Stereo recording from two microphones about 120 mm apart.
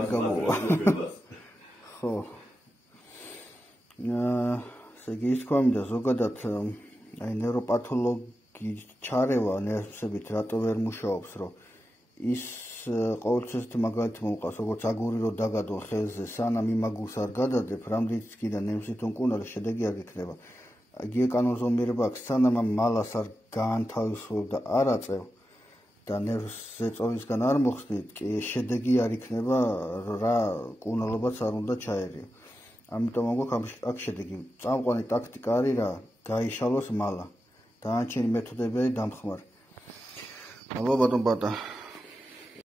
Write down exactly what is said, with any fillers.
خب ესე ის ქვამიდა ზოგადად აი ნეიროპათოლოგი ჩარევა ნერვსებით რატო ვერ მუშაობს, რომ ის ყოველთვის მაგალითად მომყავს, როგორც აგური რო დაგადო ხელზე, სანამ იმ აგურს არ გადადებ, რამდენიც კიდე ნემსით უნკუნალ შედეგი არ გექნება. Იგივე კანონზომიერება აქვს, სანამ ამ მალას არ გაანთავისუფლებ და არ აწევ და ნერვს ზეწოვისგან არ მოხსნით, კი შედეგი არ იქნება, რა კუნალობაც არ უნდა ჩაერიო. ამიტომ მოგვაქვს აქ შედეგი. წამყვანი ტაქტიკა არის რა, გაიშალოს მალა. დანარჩენი მეთოდებია დამხმარე. მადლობა ბატონ ბატა.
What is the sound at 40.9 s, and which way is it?
Speech, centre (ahead or behind).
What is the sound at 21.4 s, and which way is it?
Speech, 20° left (ahead or behind).